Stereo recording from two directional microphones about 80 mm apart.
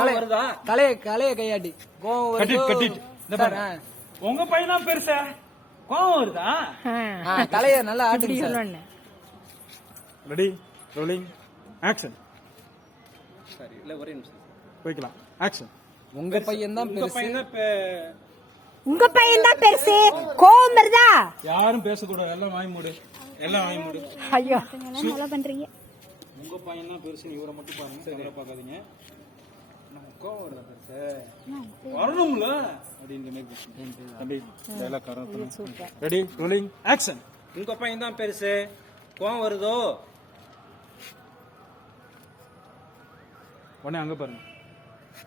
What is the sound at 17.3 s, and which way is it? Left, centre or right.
A man's voice, right.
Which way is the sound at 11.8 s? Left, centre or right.
Left.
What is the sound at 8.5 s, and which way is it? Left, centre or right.
Speech, right.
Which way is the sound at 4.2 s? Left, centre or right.
Right.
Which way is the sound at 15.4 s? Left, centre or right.
Left.